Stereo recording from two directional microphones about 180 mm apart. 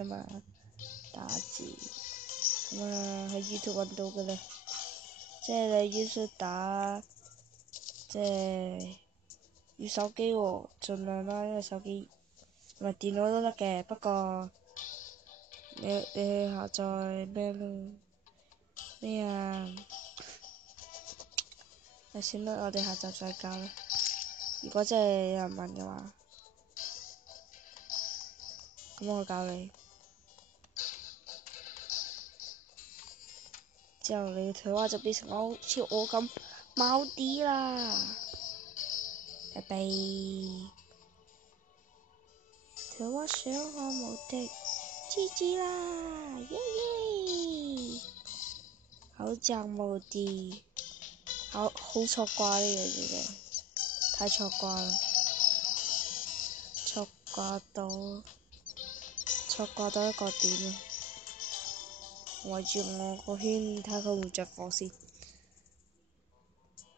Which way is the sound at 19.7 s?
45° left (ahead or behind).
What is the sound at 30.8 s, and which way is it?
Music, 45° left (ahead or behind).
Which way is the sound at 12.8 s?
30° right (ahead or behind).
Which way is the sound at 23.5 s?
50° left (ahead or behind).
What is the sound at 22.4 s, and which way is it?
Music, 25° right (ahead or behind).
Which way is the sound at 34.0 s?
25° right (ahead or behind).